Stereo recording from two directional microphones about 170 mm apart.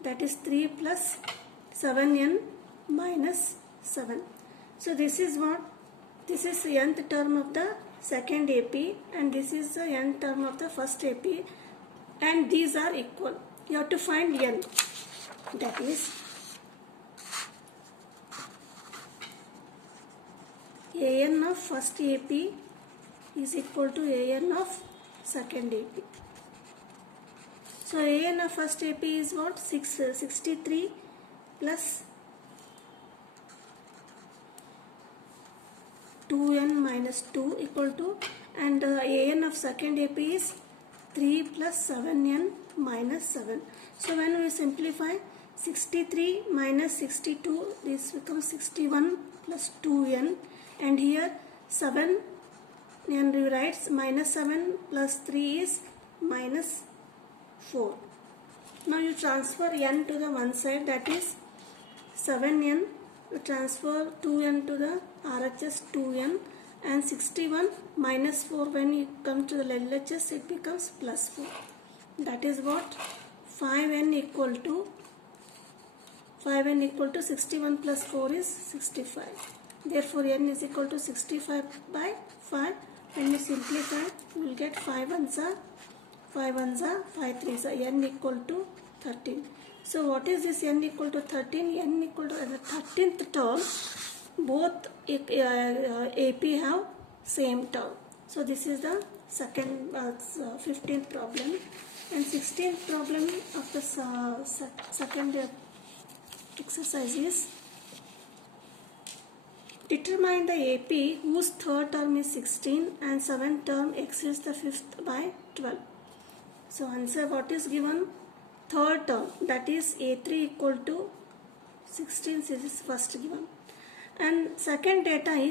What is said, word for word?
that is three plus seven n minus seven. So this is what, this is the nth term of the second A P and this is the nth term of the first A P, and these are equal. You have to find n, that is A n of first A P is equal to A n of second A P. So A n of first A P is what? six, uh, sixty-three plus two n minus two equal to, and uh, A n of second A P is three plus seven n minus seven. So when we simplify, sixty-three minus sixty-two, this becomes sixty-one plus two n, and here seven n rewrites, minus seven plus three is minus four. Now you transfer n to the one side, that is seven n, you transfer two n to the R H S two n, and sixty-one minus four, when you come to the L H S it becomes plus four. That is what? five n equal to five n equal to sixty-one plus four is sixty-five. Therefore n is equal to sixty-five by five. When you simplify, you will get five ones are five ones are five threes are n equal to thirteen. So what is this n equal to thirteen? N equal to the thirteenth term. Both uh, A P have same term. So this is the second uh, fifteenth problem, and sixteenth problem of the uh, second uh, exercise is determine the A P whose third term is sixteen and seventh term exceeds the fifth by twelve. So answer, what is given? Third term, that is A three equal to sixteen, is first given, and second data is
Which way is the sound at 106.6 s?
35° right (ahead or behind).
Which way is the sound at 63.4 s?
45° right (ahead or behind).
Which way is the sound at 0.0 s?
45° right (ahead or behind).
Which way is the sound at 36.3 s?
40° right (ahead or behind).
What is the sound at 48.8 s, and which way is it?
A woman's voice, 45° right (ahead or behind).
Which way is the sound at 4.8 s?
50° right (ahead or behind).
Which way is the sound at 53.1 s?
45° right (ahead or behind).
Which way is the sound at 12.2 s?
40° right (ahead or behind).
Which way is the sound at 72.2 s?
40° right (ahead or behind).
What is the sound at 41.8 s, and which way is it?
A woman's voice, 45° right (ahead or behind).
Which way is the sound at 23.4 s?
50° right (ahead or behind).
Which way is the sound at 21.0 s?
45° right (ahead or behind).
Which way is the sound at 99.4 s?
40° right (ahead or behind).